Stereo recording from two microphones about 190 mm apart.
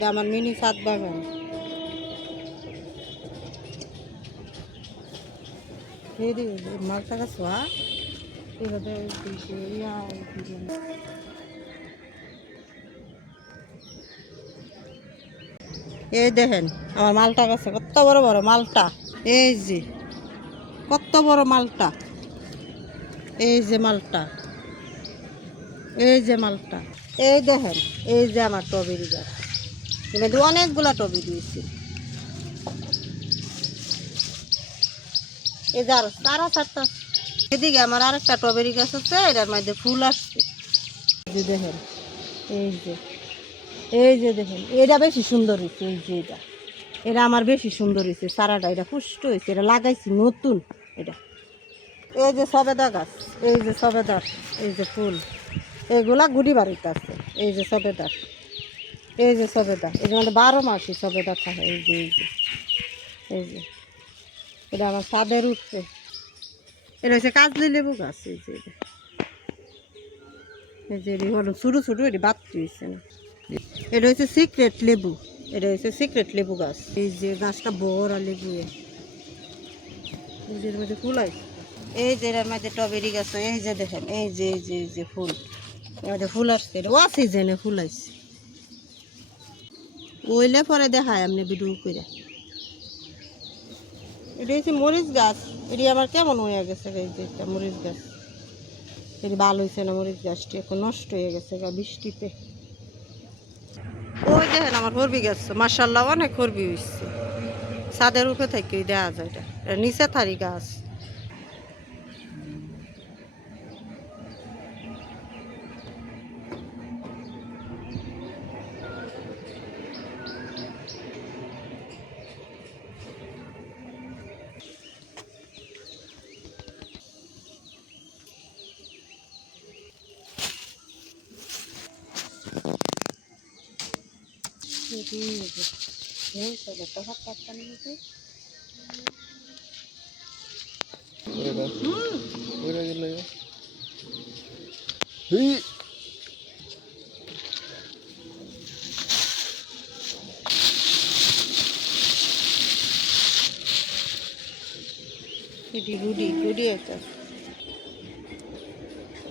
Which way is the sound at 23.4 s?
50° left (ahead or behind).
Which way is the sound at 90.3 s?
65° left (ahead or behind).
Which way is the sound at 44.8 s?
20° left (ahead or behind).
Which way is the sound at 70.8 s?
60° left (ahead or behind).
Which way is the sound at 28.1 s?
10° left (ahead or behind).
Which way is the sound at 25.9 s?
55° left (ahead or behind).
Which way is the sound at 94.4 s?
35° left (ahead or behind).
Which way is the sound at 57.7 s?
50° left (ahead or behind).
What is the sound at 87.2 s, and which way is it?
Speech, 60° left (ahead or behind).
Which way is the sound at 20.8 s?
35° left (ahead or behind).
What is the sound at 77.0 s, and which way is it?
Speech, 65° left (ahead or behind).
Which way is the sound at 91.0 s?
75° left (ahead or behind).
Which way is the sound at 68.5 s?
55° left (ahead or behind).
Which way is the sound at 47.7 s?
30° left (ahead or behind).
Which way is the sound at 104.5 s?
20° right (ahead or behind).